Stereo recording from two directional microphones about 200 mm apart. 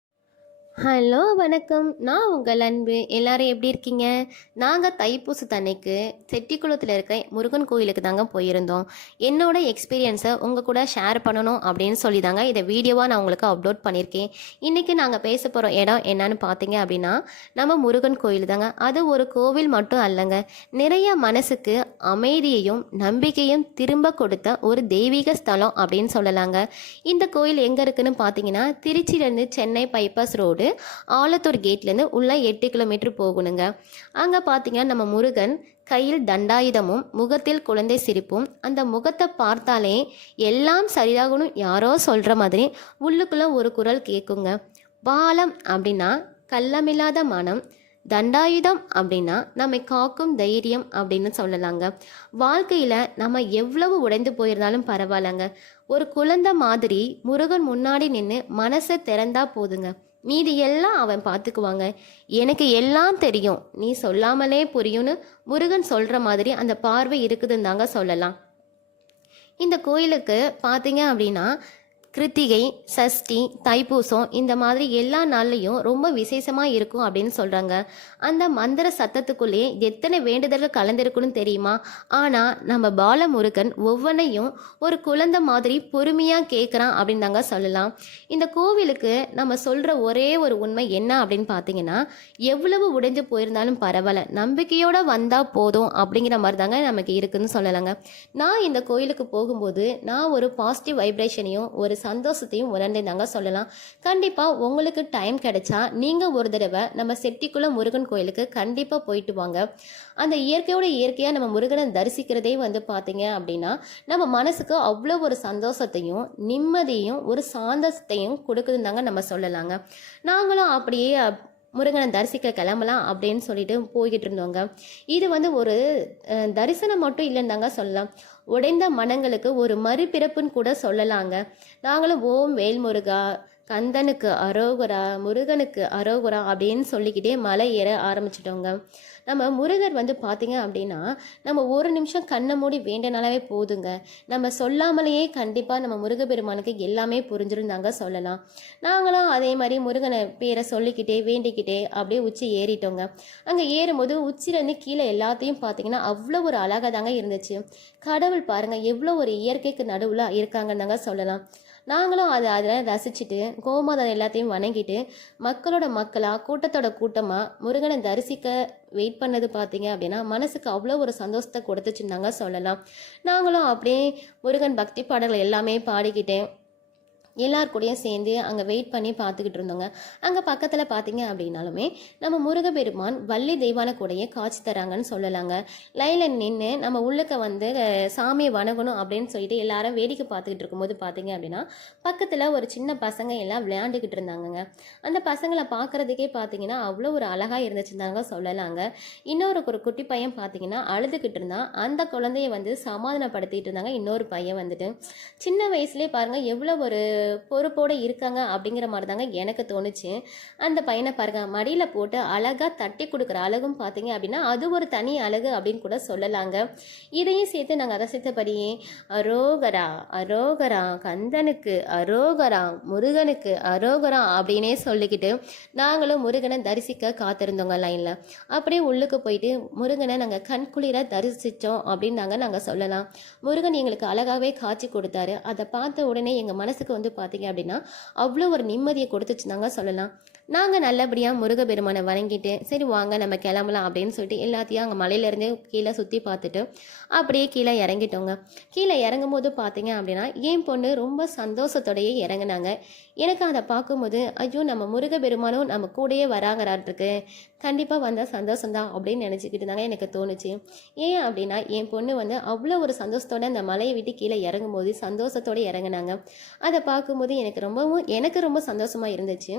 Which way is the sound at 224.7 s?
40° left (ahead or behind).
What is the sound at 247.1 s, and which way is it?
A woman's voice, 40° left (ahead or behind).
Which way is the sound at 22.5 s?
55° left (ahead or behind).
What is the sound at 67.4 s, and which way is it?
A woman's voice, 55° left (ahead or behind).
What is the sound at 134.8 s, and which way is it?
A woman's voice, 30° left (ahead or behind).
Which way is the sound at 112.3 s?
30° left (ahead or behind).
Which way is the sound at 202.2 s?
25° left (ahead or behind).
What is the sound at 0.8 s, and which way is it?
Speech, 50° left (ahead or behind).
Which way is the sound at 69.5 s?
50° left (ahead or behind).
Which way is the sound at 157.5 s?
25° left (ahead or behind).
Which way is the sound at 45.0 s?
55° left (ahead or behind).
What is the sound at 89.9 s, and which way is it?
A woman's voice, 50° left (ahead or behind).